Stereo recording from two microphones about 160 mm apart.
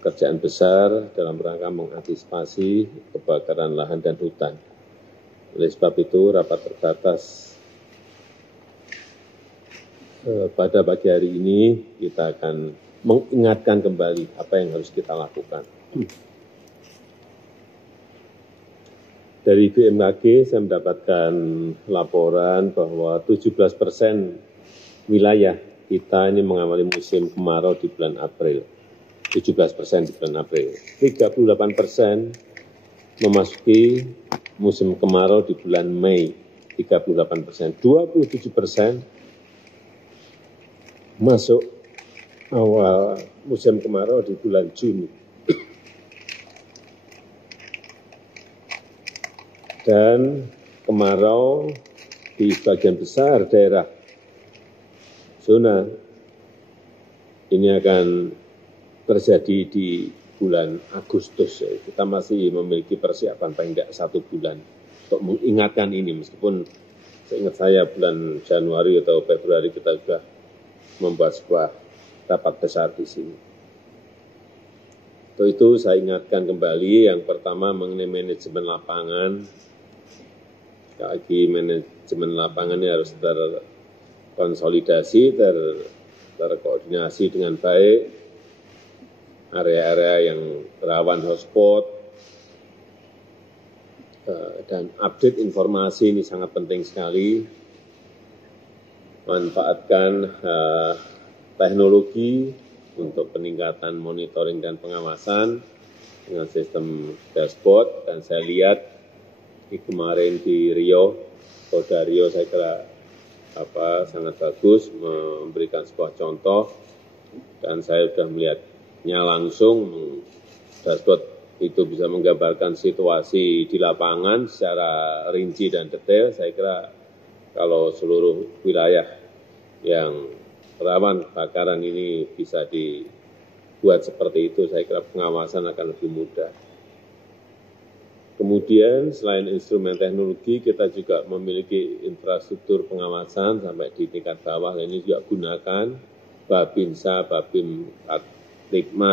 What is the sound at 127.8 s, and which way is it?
Speech, 35° right (ahead or behind).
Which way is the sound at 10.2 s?
35° right (ahead or behind).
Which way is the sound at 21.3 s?
30° right (ahead or behind).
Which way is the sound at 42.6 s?
35° right (ahead or behind).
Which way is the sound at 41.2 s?
40° right (ahead or behind).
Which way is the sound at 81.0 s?
35° right (ahead or behind).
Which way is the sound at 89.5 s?
35° right (ahead or behind).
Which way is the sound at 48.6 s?
65° left (ahead or behind).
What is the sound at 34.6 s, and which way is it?
Speech, 35° right (ahead or behind).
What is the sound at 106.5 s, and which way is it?
A man's voice, 35° right (ahead or behind).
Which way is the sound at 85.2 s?
35° right (ahead or behind).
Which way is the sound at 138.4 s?
35° right (ahead or behind).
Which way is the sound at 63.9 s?
35° right (ahead or behind).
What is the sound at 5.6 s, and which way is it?
A man's voice, 35° right (ahead or behind).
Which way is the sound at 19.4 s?
35° right (ahead or behind).